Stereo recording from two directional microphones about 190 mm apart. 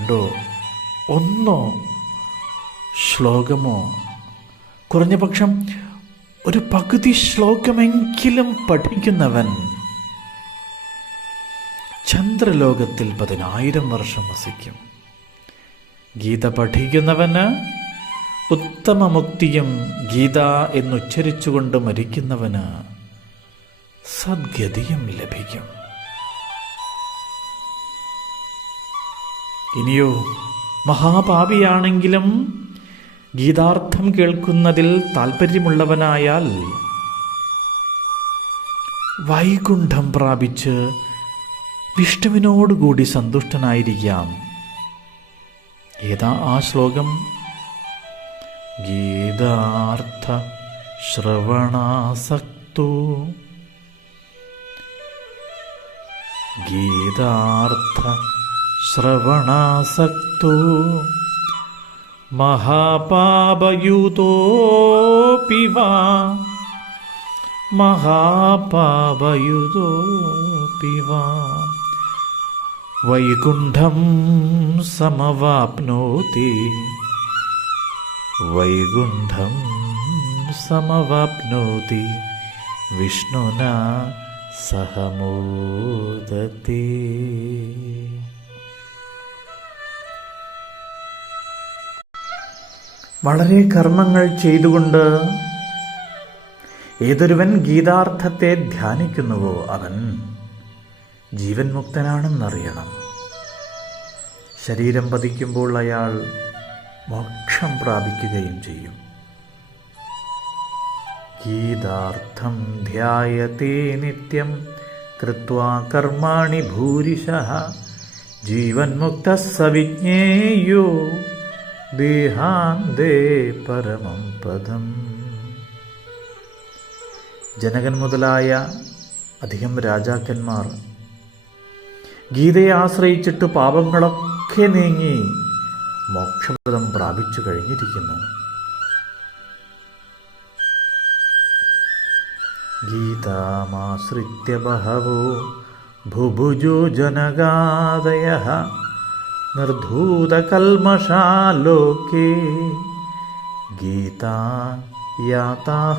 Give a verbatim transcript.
രണ്ടോ ഒന്നോ ശ്ലോകമോ, കുറഞ്ഞ പക്ഷം ഒരു പകുതി ശ്ലോകമെങ്കിലും പഠിക്കുന്നവൻ ചന്ദ്രലോകത്തിൽ പതിനായിരം വർഷം വസിക്കും. ഗീത പഠിക്കുന്നവന് ഉത്തമമുക്തിയും ഗീത എന്നുച്ചരിച്ചുകൊണ്ട് മരിക്കുന്നവന് സദ്ഗതിയും ലഭിക്കും. ഇനിയോ മഹാപാപിയാണെങ്കിലും ഗീതാർത്ഥം കേൾക്കുന്നതിൽ താല്പര്യമുള്ളവനായാൽ വൈകുണ്ഠം പ്രാപിച്ച് വിഷ്ണുവിനോടുകൂടി സന്തുഷ്ടനായിരിക്കാം. ഏതാ ആ ശ്ലോകം? ഗീതാർത്ഥ ശ്രവണാസക്തോ ഗീതാർത്ഥ ശ്രവണാസക്തോ മഹാപാപയുതോപി വാ മഹാപാപയുതോപി വാ വൈകുണ്ഠം സമവാപ്നോതി വൈകുണ്ഠം സമവാപ്നോതി വിഷ്ണുനാ സഹ മോദതി. വളരെ കർമ്മങ്ങൾ ചെയ്തുകൊണ്ട് ഏതൊരുവൻ ഗീതാർത്ഥത്തെ ധ്യാനിക്കുന്നുവോ അവൻ ജീവൻ മുക്തനാണെന്നറിയണം. ശരീരം പതിക്കുമ്പോൾ അയാൾ മോക്ഷം പ്രാപിക്കുകയും ചെയ്യും. ഗീതാർത്ഥം ധ്യായത്തെ നിത്യം കൃത്വാ കർമാണി ഭൂരിശഃ ജീവൻ മുക്തഃ സവിജ്ഞേയോ ദേഹാന്തേ പരമം പദം. ജനകൻ മുതലായ അധികം രാജാക്കന്മാർ ഗീതയെ ആശ്രയിച്ചിട്ട് പാപങ്ങളൊക്കെ നീങ്ങി മോക്ഷപദം പ്രാപിച്ചു കഴിഞ്ഞിരിക്കുന്നു. ഗീതാമാശ്രിത്യ ബഹവോ ഭുഭുജോ ജനകാദയഃ നിർധൂതകൽമഷാ ലോകേ ഗീതാ യാതാ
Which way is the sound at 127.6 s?
20° right (ahead or behind).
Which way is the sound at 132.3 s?
20° right (ahead or behind).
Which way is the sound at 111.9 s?
20° right (ahead or behind).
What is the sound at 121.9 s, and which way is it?
Mantra, 10° right (ahead or behind).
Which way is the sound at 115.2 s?
15° right (ahead or behind).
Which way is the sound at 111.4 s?
15° right (ahead or behind).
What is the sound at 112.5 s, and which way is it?
Mantra, 10° right (ahead or behind).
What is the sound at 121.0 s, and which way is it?
Music, 25° right (ahead or behind).